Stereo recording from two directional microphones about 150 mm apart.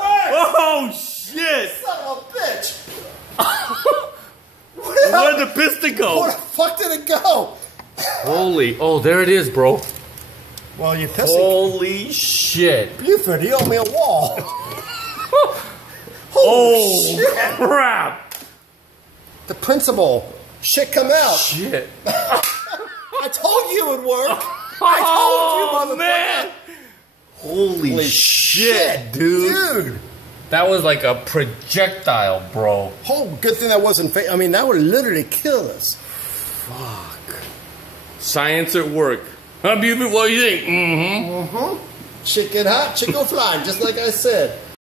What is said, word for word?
Oh shit! Son of a bitch! Where did the piston go? Where the fuck did it go? Holy! Oh, there it is, bro. Well, you're pissing. Holy shit! Buford, you owe me a wall. Oh shit. Crap! The principal. Shit, come out. Shit. I told you it would work. I told you, motherfucker. Man. Holy, Holy shit, shit, dude. Dude. That was like a projectile, bro. Oh, good thing that wasn't fake. I mean, that would literally kill us. Fuck. Science at work. Huh, Buford? What do you think? Mm-hmm. Mm-hmm. Chicken hot, chicken flying, just like I said.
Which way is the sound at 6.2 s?
40° right (ahead or behind).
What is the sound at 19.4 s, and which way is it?
Speech, 35° right (ahead or behind).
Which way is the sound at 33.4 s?
50° right (ahead or behind).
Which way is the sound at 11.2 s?
20° left (ahead or behind).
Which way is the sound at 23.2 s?
60° right (ahead or behind).